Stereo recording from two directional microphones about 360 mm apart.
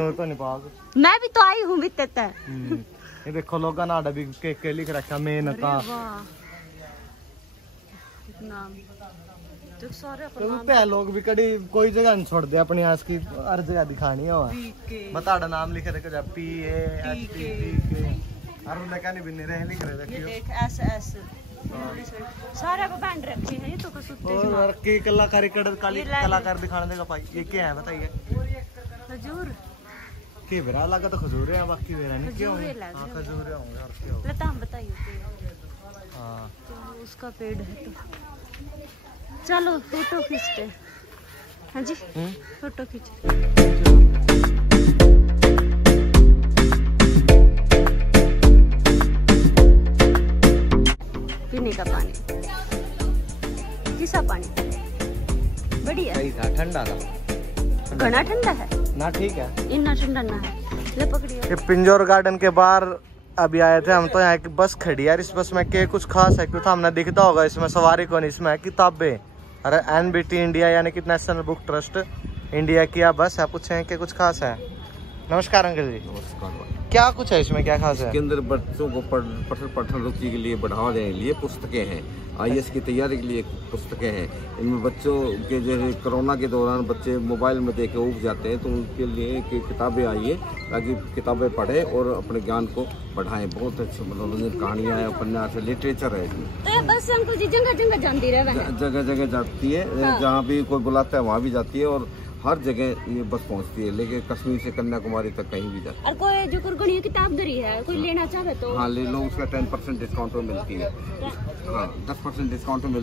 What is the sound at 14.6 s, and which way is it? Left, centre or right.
A man's voice, centre.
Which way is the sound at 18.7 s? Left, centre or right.
Centre.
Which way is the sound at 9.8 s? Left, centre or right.
Centre.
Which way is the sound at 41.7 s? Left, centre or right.
Centre.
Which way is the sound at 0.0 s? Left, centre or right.
Centre.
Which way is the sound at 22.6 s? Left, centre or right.
Centre.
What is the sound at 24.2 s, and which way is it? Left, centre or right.
Speech, left.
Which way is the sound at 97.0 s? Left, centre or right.
Left.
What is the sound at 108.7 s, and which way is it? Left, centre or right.
Speech, centre.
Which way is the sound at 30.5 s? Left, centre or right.
Left.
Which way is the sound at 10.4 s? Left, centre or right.
Centre.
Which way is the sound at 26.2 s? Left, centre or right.
Centre.